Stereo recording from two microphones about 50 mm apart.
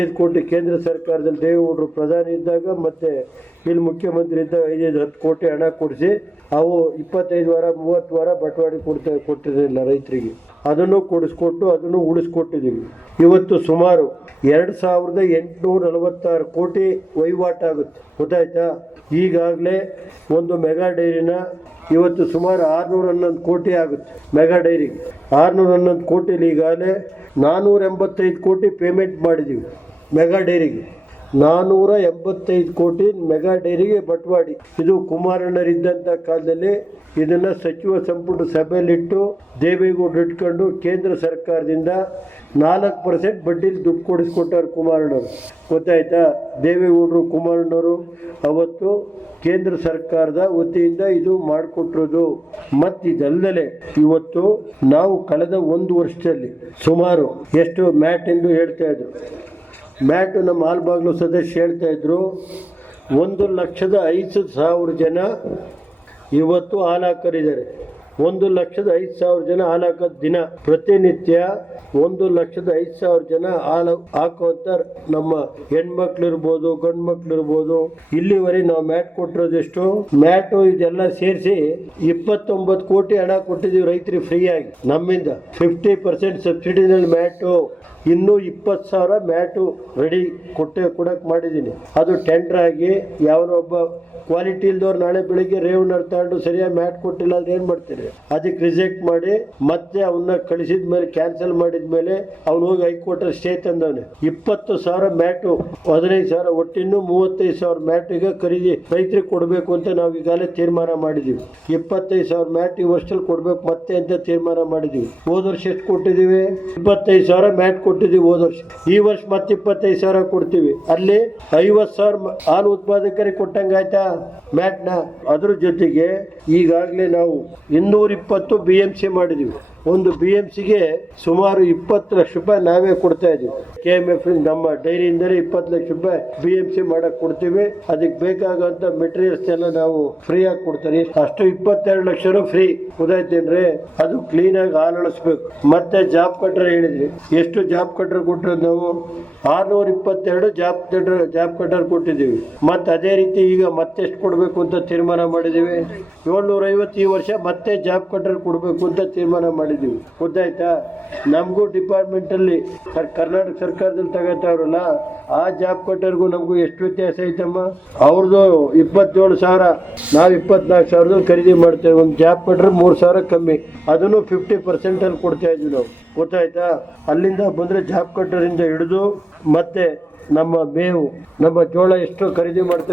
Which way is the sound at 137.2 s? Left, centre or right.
Left.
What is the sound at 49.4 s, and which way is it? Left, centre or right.
A man's voice, left.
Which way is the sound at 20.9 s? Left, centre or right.
Left.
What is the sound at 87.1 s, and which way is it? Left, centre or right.
A man's voice, left.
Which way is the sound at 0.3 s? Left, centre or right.
Left.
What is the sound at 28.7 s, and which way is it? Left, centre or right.
A man's voice, left.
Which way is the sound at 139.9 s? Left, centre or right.
Left.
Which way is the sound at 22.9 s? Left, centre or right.
Left.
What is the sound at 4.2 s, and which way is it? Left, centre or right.
A man's voice, left.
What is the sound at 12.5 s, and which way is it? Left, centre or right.
A man's voice, left.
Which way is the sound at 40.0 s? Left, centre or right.
Left.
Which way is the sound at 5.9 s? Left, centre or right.
Left.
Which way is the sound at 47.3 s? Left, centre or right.
Left.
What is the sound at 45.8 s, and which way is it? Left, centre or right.
A man's voice, left.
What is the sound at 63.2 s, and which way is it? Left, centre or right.
Speech, left.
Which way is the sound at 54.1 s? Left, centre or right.
Left.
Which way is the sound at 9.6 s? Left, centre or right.
Left.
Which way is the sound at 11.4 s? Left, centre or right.
Centre.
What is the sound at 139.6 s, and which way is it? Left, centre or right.
A man's voice, left.